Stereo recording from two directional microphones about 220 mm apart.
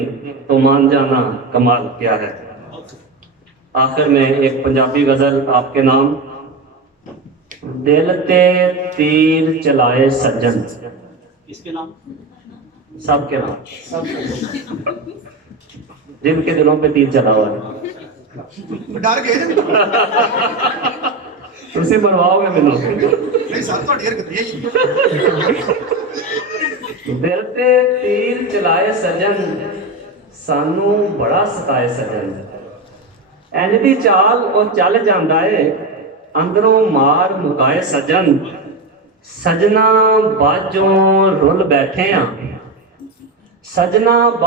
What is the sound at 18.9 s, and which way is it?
A man's voice, 35° right (ahead or behind).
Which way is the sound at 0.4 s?
45° right (ahead or behind).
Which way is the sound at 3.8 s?
45° right (ahead or behind).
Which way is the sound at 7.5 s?
45° right (ahead or behind).